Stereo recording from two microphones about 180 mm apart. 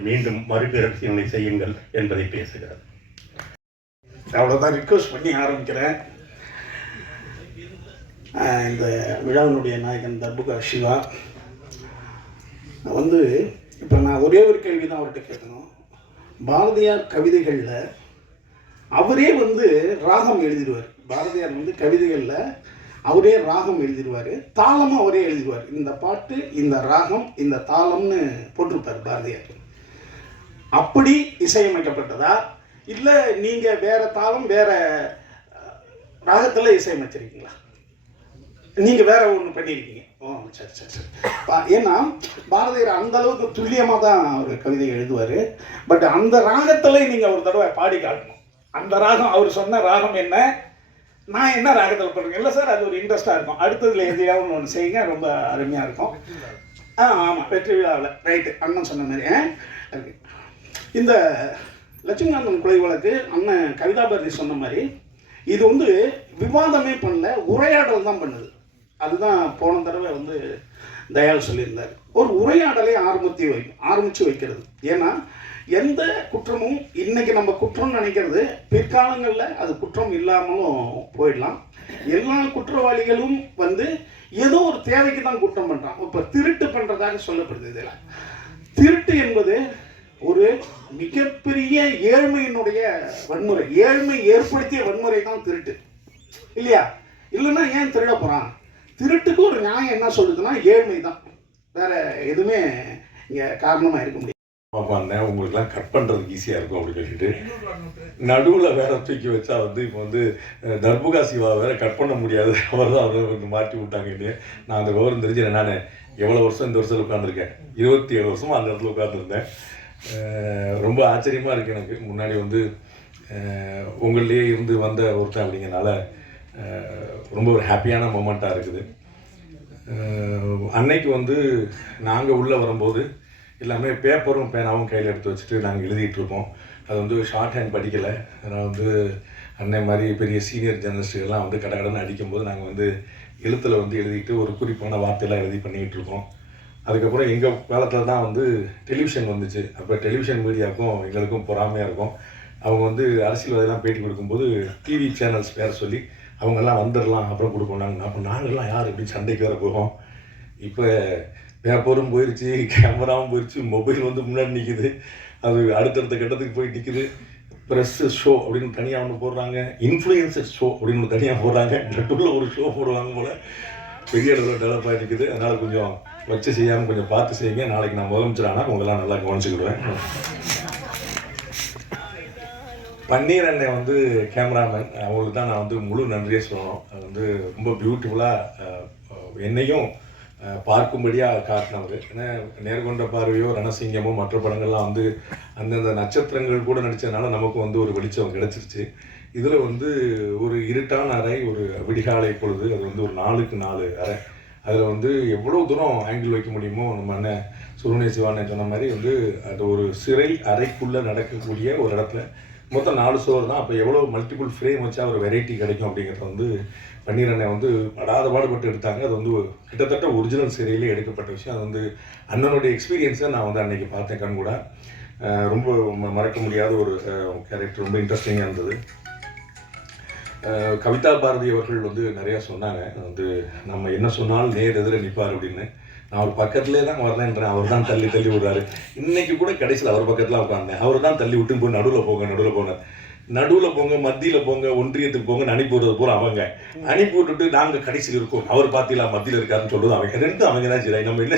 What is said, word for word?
மீண்டும் மறுபரிசீலனை செய்யுங்கள் என்பதை பேசுகிறது. அவ்வளோதான் ரிக்வெஸ்ட் பண்ணி ஆரம்பிக்கிறேன். இந்த விழாவினுடைய நாயகன் தர்புகா சிவா வந்து இப்போ நான் ஒரே ஒரு கேள்வி தான் அவர்கிட்ட கேட்கணும். பாரதியார் கவிதைகளில் அவரே வந்து ராகம் எழுதிடுவார். பாரதியார் வந்து கவிதைகளில் அவரே ராகம் எழுதிடுவார், தாளமும் அவரே எழுதிடுவார். இந்த பாட்டு, இந்த ராகம், இந்த தாளம்னு போட்டிருப்பார் பாரதியார். அப்படி இசையமைக்கப்பட்டதா இல்லை நீங்கள் வேறு தாளம் வேறு ராகத்தில் இசையமைச்சிருக்கீங்களா? நீங்கள் வேற ஒன்று பண்ணியிருக்கீங்க. ஓ சரி சரி சரி. ஏன்னா பாரதியார் அந்த அளவுக்கு துல்லியமாக தான் அவர் கவிதை எழுதுவார். பட் அந்த ராகத்தில் நீங்கள் ஒரு தடவை பாடி காட்டணும். அந்த ராகம் அவர் சொன்ன ராகம் என்ன, நான் என்ன ராகத்தில் பண்ணுறேன் இல்லை சார், அது ஒரு இன்ட்ரெஸ்டாக இருக்கும். அடுத்ததில் எதையாவது ஒன்று செய்யுங்க, ரொம்ப அருமையாக இருக்கும். ஆ ஆமாம், வெற்றி விழாவில் ரைட்டு அண்ணன் சொன்ன மாதிரி. இந்த லட்சுமிநாதன் கொலை வழக்கு அண்ணன் கவிதாபாரதி சொன்ன மாதிரி இது வந்து விவாதமே பண்ணல, உரையாடல் தான் பண்ணுது. அதுதான் போன தடவை வந்து தயாள் சொல்லியிருந்தார். ஒரு உரையாடலை ஆரம்பித்து வை ஆரம்பித்து வைக்கிறது. ஏன்னா எந்த குற்றமும் இன்னைக்கு நம்ம குற்றம்னு நினைக்கிறது பிற்காலங்களில் அது குற்றம் இல்லாமலும் போயிடலாம். எல்லா குற்றவாளிகளும் வந்து ஏதோ ஒரு தேவைக்கு தான் குற்றம் பண்ணுறான். இப்போ திருட்டு பண்ணுறதாக சொல்லப்படுது. இதில் திருட்டு என்பது ஒரு மிகப்பெரிய ஏழ்மையினுடைய வன்முறை, ஏழ்மை ஏற்படுத்திய வன்முறை தான் திருட்டு இல்லையா? இல்லைன்னா ஏன் திருட போகிறான்? திருட்டுக்கு ஒரு நியாயம் என்ன சொல்லுதுன்னா ஏழ்மை தான், வேற எதுவுமே இங்கே காரணமாக இருக்க முடியாது. வந்தேன் உங்களுக்குலாம் கட் பண்ணுறதுக்கு ஈஸியாக இருக்கும் அப்படின்னு சொல்லிட்டு நடுவில் வேற தூக்கி வச்சா வந்து இப்போ வந்து தர்புகா சிவா வேற கட் பண்ண முடியாது, அவர் தான் அவர் வந்து மாற்றி விட்டாங்கன்னு. நான் அந்த விவரம் தெரிஞ்சேன். நான் எவ்வளோ வருஷம் இந்த வருஷத்தில் உட்காந்துருக்கேன், இருபத்தி ஏழு வருஷமாக அந்த இடத்துல உட்காந்துருந்தேன். ரொம்ப ஆச்சரியமாக இருக்குது எனக்கு. முன்னாடி வந்து உங்கள்லேயே இருந்து வந்த ஒருத்தன் அப்படிங்கிறனால ரொம்ப ஒரு ஹாப்பியான மொமெண்ட்டாக இருக்குது. அன்னைக்கு வந்து நாங்கள் உள்ளே வரும்போது எல்லாமே பேப்பரும் பேனாவும் கையில் எடுத்து வச்சுட்டு நாங்கள் எழுதிட்டுருப்போம். அது வந்து ஷார்ட் ஹேண்ட் படிக்கலை. அதனால் வந்து அன்னை மாதிரி பெரிய சீனியர் ஜேர்னலிஸ்ட்டுகள்லாம் வந்து கடை கடன் அடிக்கும்போது நாங்கள் வந்து எழுத்தில் வந்து எழுதிட்டு ஒரு குறிப்பான வார்த்தையெல்லாம் எழுதி பண்ணிக்கிட்டு இருக்கோம். அதுக்கப்புறம் எங்கள் காலத்தில் தான் வந்து டெலிவிஷன் வந்துச்சு. அப்போ டெலிவிஷன் மீடியாவுக்கும் எங்களுக்கும் பொறாமையாக இருக்கும். அவங்க வந்து அரசியல்வாதியெல்லாம் பேட்டி கொடுக்கும்போது டிவி சேனல்ஸ் பேர சொல்லி அவங்கெல்லாம் வந்துடலாம் அப்புறம் கொடுப்போம். நாங்கள் அப்போ நாங்கள்லாம் யார் இப்படி சண்டைக்கு வேறு போகிறோம். இப்போ பேப்பரும் போயிடுச்சு, கேமராவும் போயிடுச்சு, மொபைல் வந்து முன்னாடி நிற்கிது, அது அடுத்தடுத்த கட்டத்துக்கு போய் நிற்கிது. ப்ரெஸ்ஸு ஷோ அப்படின்னு தனியாக ஒன்று போடுறாங்க, இன்ஃப்ளூயன்சர் ஷோ அப்படின்னு ஒன்று தனியாக போடுறாங்க, நடுவில் ஒரு ஷோ போடுவாங்க போல். பெரிய அளவில் டெவலப் ஆகி நிற்குது. அதனால் கொஞ்சம் வச்சு செய்யாமல் கொஞ்சம் பார்த்து செய்யுங்க. நாளைக்கு நான் முதலமைச்சர் ஆனால் உங்களெல்லாம் நல்லா கவனிச்சுக்கிடுவேன். பன்னீர் அண்ணன் வந்து கேமராமேன், அவங்களுக்கு தான் நான் வந்து முழு நன்றியே சொல்லணும். அது வந்து ரொம்ப பியூட்டிஃபுல்லாக என்னையும் பார்க்கும்படியாக காட்டினவர். ஏன்னா நேர்கொண்ட பார்வையோ ரணசிங்கமோ மற்ற படங்கள்லாம் வந்து அந்தந்த நட்சத்திரங்கள் கூட நடித்ததுனால நமக்கு வந்து ஒரு வெளிச்சம் கிடச்சிருச்சு. இதில் வந்து ஒரு இருட்டான அறை, ஒரு விடிகாலை பொழுது, அது வந்து ஒரு நாலுக்கு நாலு அறை. அதில் வந்து எவ்வளோ தூரம் ஆங்கிள் வைக்க முடியுமோ நம்ம அண்ணன் சுருணை சிவானே சொன்ன மாதிரி வந்து அது ஒரு சிறை அறைக்குள்ளே நடக்கக்கூடிய ஒரு இடத்துல மொத்தம் நாலு சோறு தான். அப்போ எவ்வளோ மல்டிபிள் ஃப்ரேம் வச்சா ஒரு வெரைட்டி கிடைக்கும் அப்படிங்கிறத வந்து பன்னீர் அண்ணன் வந்து படாத பாடுபட்டு எடுத்தாங்க. அது வந்து கிட்டத்தட்ட ஒரிஜினல் சிறையிலே எடுக்கப்பட்ட விஷயம். அது வந்து அண்ணனுடைய எக்ஸ்பீரியன்ஸை நான் வந்து அன்றைக்கி பார்த்தேன் கண் கூட. ரொம்ப மறக்க முடியாத ஒரு கேரக்டர், ரொம்ப இன்ட்ரெஸ்டிங்காக இருந்தது. கவிதா பாரதி அவர்கள் வந்து நிறையா சொன்னாங்க. வந்து நம்ம என்ன சொன்னாலும் நேர் எதிர நிற்பார் அப்படின்னு. நான் அவர் பக்கத்துலேயே தான் வரேன்றேன், அவர் தான் தள்ளி தள்ளி விடுறாரு. இன்றைக்கி கூட கடைசியில் அவர் பக்கத்தில் உட்காந்தேன், அவர் தான் தள்ளி விட்டு போய் நடுவில் போங்க நடுவில் போங்க நடுவில் போங்க மத்தியில் போங்க ஒன்றியத்துக்கு போங்கன்னு அனுப்பி விடுறது பூரா அவங்க. அனுப்பி விட்டுட்டு நாங்கள் கடைசியில் இருக்கோம், அவர் பார்த்தீங்களா மத்தியில் இருக்காருன்னு சொல்கிறது அவங்க. ரெண்டும் அவங்க தான் சரி. நம்ம என்ன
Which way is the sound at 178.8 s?
55° right (ahead or behind).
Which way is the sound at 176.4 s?
55° right (ahead or behind).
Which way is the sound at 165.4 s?
55° right (ahead or behind).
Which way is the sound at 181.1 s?
30° right (ahead or behind).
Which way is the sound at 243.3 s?
55° right (ahead or behind).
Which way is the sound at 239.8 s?
55° right (ahead or behind).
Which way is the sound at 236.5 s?
55° right (ahead or behind).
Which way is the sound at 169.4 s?
55° right (ahead or behind).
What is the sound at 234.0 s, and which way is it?
A man's voice, 55° right (ahead or behind).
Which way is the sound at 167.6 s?
55° right (ahead or behind).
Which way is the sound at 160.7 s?
55° right (ahead or behind).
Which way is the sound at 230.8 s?
55° right (ahead or behind).